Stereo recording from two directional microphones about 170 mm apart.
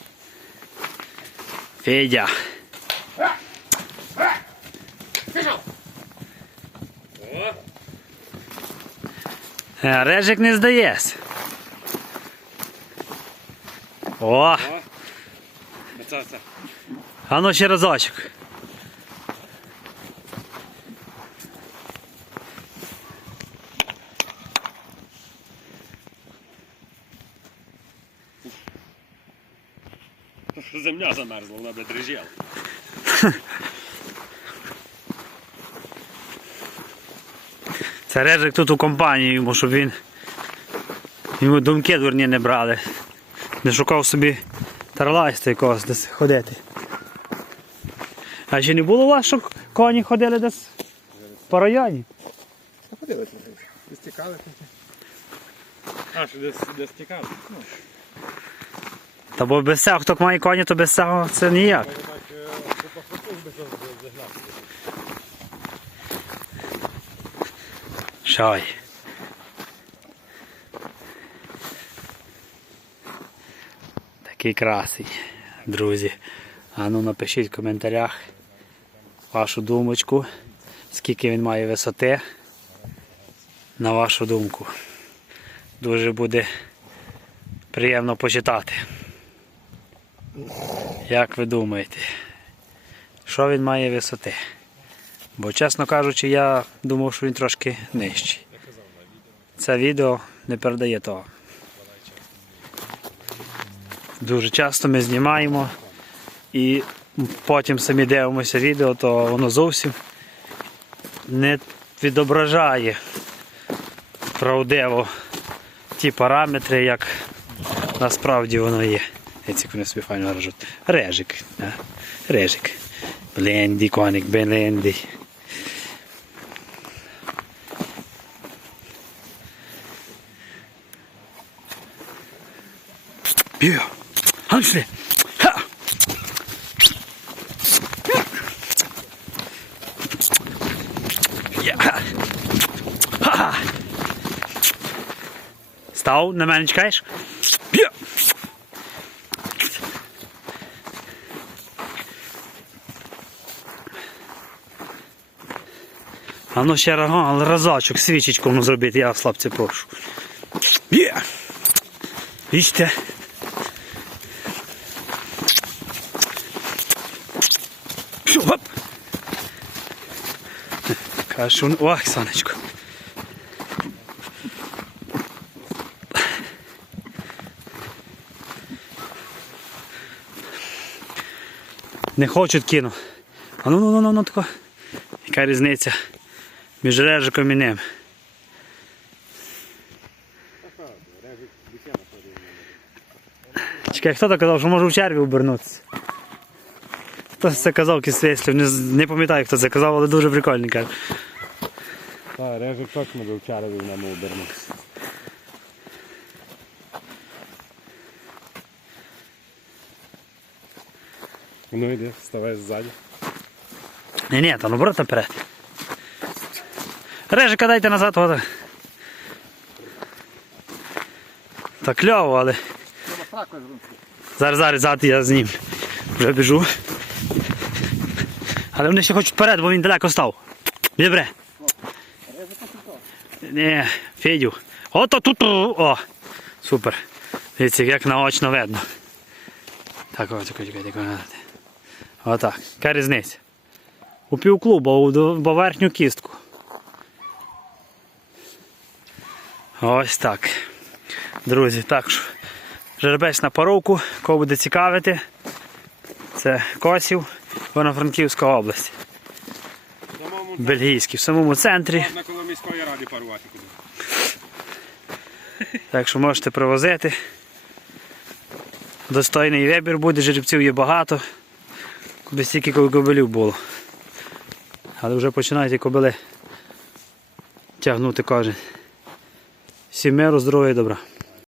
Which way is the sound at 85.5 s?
5° right (ahead or behind).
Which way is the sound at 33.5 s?
Centre (ahead or behind).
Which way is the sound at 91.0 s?
5° right (ahead or behind).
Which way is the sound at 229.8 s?
5° right (ahead or behind).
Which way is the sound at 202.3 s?
50° left (ahead or behind).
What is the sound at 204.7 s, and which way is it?
Walk, 10° left (ahead or behind).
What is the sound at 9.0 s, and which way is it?
Walk, 15° left (ahead or behind).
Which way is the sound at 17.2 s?
Centre (ahead or behind).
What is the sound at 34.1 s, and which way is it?
Walk, 5° left (ahead or behind).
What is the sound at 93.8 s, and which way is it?
Speech, 5° right (ahead or behind).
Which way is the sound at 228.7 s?
20° right (ahead or behind).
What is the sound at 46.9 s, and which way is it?
Walk, 20° left (ahead or behind).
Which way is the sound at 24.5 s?
55° right (ahead or behind).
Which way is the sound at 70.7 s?
10° left (ahead or behind).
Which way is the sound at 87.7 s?
Centre (ahead or behind).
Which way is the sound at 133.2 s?
10° right (ahead or behind).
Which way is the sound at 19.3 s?
Centre (ahead or behind).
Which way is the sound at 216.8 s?
Centre (ahead or behind).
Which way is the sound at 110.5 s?
Centre (ahead or behind).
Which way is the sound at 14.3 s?
5° right (ahead or behind).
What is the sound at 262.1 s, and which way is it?
Speech, 90° right.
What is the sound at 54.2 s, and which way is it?
Speech, 65° left (ahead or behind).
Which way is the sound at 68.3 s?
5° right (ahead or behind).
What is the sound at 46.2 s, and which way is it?
Speech, 20° left (ahead or behind).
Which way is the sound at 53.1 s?
50° left (ahead or behind).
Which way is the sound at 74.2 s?
5° right (ahead or behind).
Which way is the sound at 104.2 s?
10° right (ahead or behind).